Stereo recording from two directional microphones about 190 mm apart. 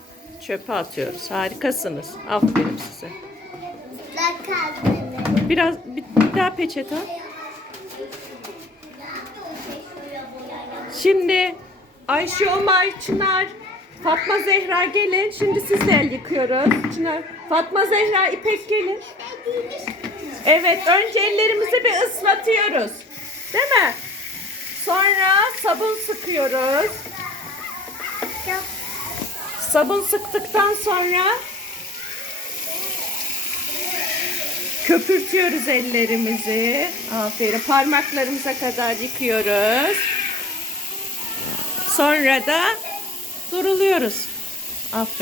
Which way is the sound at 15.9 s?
25° right (ahead or behind).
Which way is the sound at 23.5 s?
20° right (ahead or behind).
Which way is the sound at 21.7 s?
20° right (ahead or behind).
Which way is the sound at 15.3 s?
10° right (ahead or behind).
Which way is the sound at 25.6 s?
20° right (ahead or behind).